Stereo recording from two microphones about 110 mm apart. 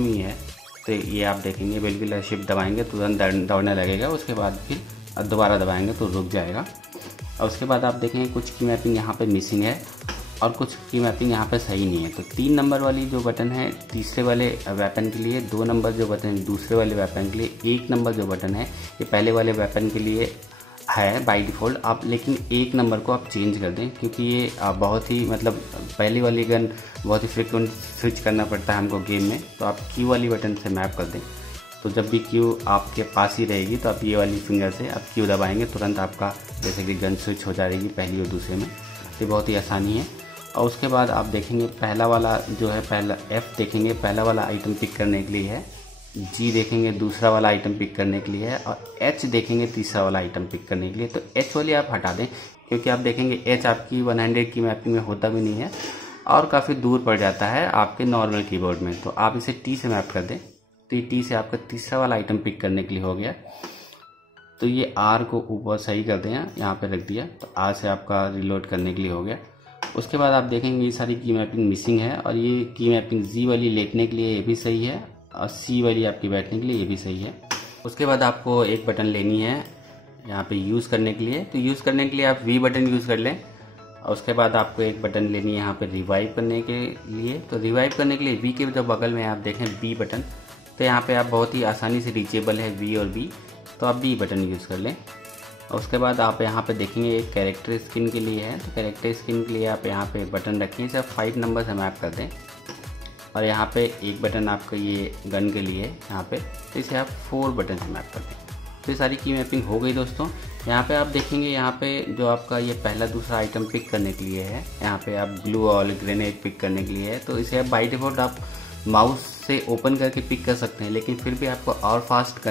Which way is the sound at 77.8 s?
35° left (ahead or behind).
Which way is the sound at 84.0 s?
40° left (ahead or behind).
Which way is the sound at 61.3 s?
25° left (ahead or behind).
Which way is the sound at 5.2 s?
35° left (ahead or behind).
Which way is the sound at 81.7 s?
30° left (ahead or behind).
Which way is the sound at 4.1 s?
55° left (ahead or behind).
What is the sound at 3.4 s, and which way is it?
Speech, 35° left (ahead or behind).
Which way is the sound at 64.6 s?
40° left (ahead or behind).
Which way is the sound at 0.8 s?
20° left (ahead or behind).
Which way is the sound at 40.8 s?
30° left (ahead or behind).